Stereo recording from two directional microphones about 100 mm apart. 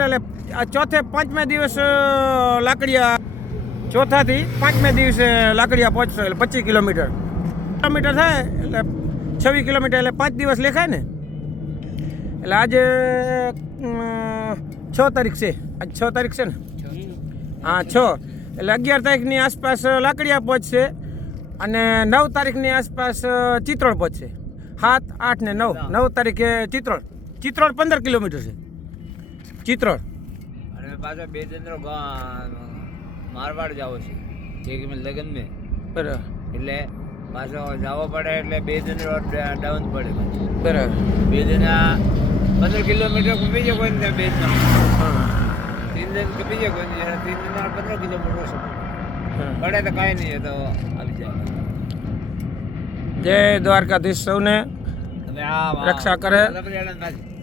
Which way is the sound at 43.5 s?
40° right (ahead or behind).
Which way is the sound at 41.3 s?
55° right (ahead or behind).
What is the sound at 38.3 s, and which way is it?
Speech, 40° right (ahead or behind).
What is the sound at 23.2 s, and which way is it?
Speech, 25° right (ahead or behind).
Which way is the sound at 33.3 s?
50° right (ahead or behind).